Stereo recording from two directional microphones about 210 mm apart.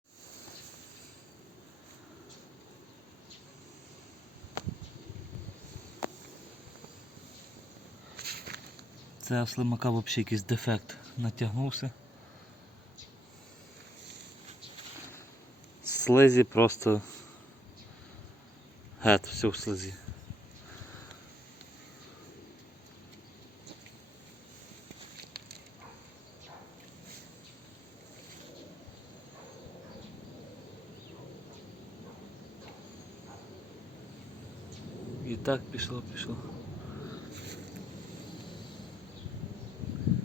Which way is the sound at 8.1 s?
45° right (ahead or behind).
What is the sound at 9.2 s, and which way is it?
Speech, centre (ahead or behind).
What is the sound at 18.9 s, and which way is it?
Speech, 5° left (ahead or behind).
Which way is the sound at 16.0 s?
10° left (ahead or behind).